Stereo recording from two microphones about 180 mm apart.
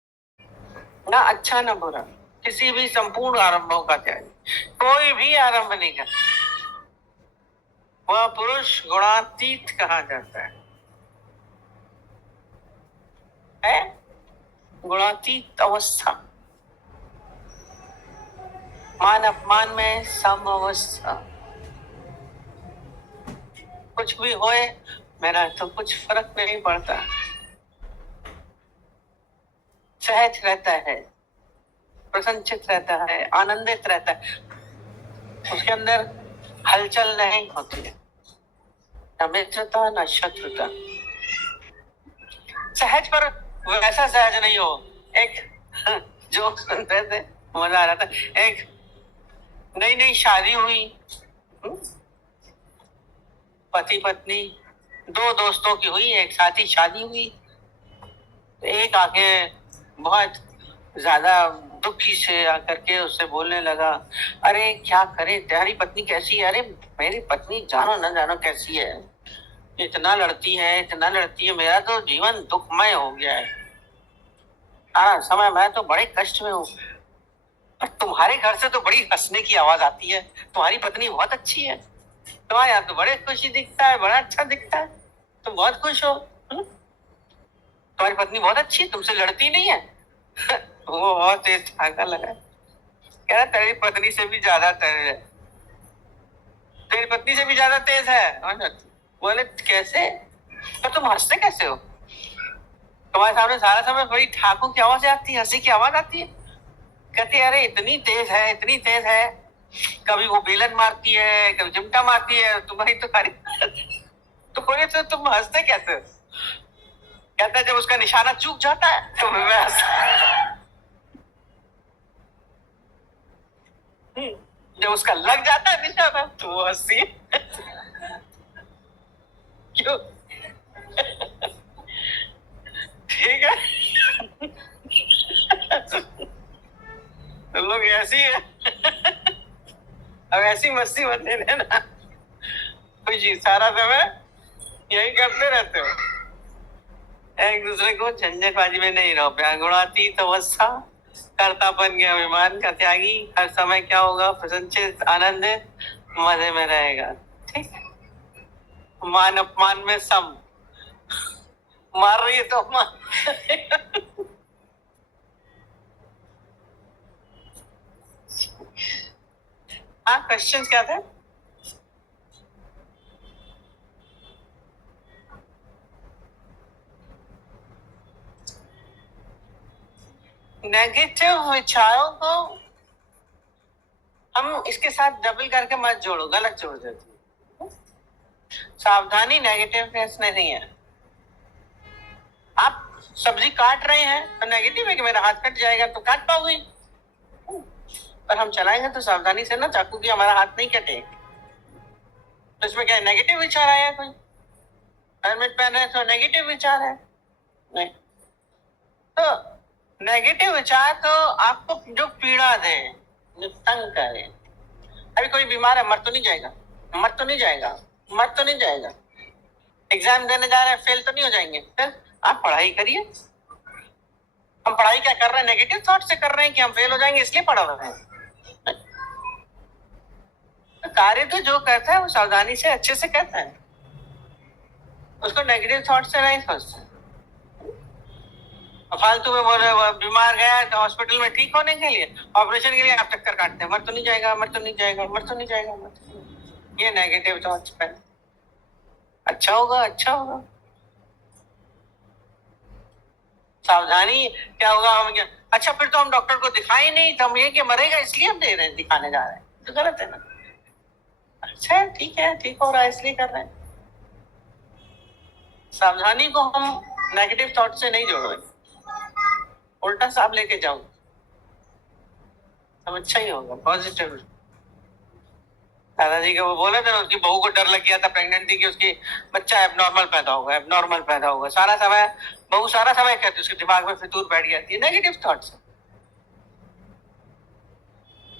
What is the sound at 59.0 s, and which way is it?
A man's voice, 10° left (ahead or behind).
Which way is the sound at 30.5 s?
10° left (ahead or behind).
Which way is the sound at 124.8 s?
10° left (ahead or behind).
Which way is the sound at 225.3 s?
15° left (ahead or behind).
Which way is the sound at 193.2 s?
10° left (ahead or behind).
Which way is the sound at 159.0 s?
15° left (ahead or behind).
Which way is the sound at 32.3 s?
10° left (ahead or behind).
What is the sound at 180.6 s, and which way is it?
A woman's voice, 10° left (ahead or behind).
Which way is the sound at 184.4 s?
10° left (ahead or behind).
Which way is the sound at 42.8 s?
10° left (ahead or behind).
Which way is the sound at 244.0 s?
10° left (ahead or behind).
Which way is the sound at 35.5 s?
10° left (ahead or behind).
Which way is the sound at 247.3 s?
10° left (ahead or behind).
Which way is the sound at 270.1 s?
10° left (ahead or behind).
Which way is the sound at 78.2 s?
10° left (ahead or behind).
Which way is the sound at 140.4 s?
10° left (ahead or behind).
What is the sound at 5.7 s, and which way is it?
A man's voice, 10° left (ahead or behind).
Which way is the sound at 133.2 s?
10° left (ahead or behind).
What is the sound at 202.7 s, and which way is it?
A woman's voice, 10° left (ahead or behind).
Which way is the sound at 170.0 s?
10° left (ahead or behind).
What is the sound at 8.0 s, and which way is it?
A man's voice, 10° left (ahead or behind).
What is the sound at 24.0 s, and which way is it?
A woman's voice, 15° left (ahead or behind).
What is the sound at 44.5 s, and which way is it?
A man's voice, 10° left (ahead or behind).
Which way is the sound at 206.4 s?
25° left (ahead or behind).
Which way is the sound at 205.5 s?
10° left (ahead or behind).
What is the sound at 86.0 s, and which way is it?
A woman's voice, 20° left (ahead or behind).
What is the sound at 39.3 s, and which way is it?
A woman's voice, 10° left (ahead or behind).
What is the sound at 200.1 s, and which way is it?
A woman's voice, 10° left (ahead or behind).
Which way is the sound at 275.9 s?
10° left (ahead or behind).